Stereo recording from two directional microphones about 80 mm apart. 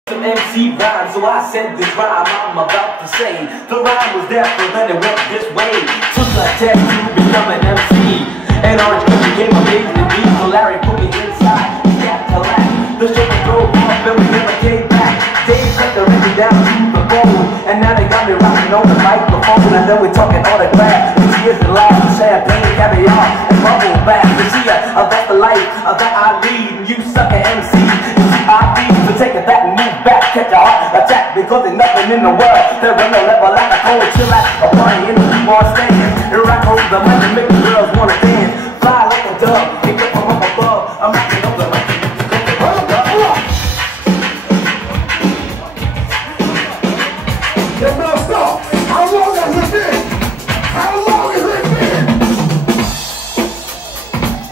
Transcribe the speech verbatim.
Some M C rhyme, so I said this rhyme I'm about to say. The rhyme was there, but then it went this way. Took a test to become an M C, and Orange County became amazing to me. So Larry put me inside, we got to laugh. The show drove off and we never came back. Dave cut the record down to the bone, and now they got me rocking on the microphone. And then we're talking autographs, and tears and laughs, champagne, caviar, and bubble bath. You see, uh, that's the life uh, that I lead. You sucker M C, you see I need to take it back and move back, catch a heart attack, because there's nothing in the world that will no level like a cold chill at a party in the bar stand. And rock over the mic and make the girls wanna dance. Fly like a dove, and get from up above. I'm rocking over the mic and get the girls to go. Yo, now stop. How long has it been? How long has it been?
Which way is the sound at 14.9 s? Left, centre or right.
Left.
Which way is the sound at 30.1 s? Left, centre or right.
Left.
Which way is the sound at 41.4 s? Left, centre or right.
Left.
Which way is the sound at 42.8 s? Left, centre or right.
Centre.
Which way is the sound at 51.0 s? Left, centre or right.
Left.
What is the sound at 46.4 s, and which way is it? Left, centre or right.
Music, left.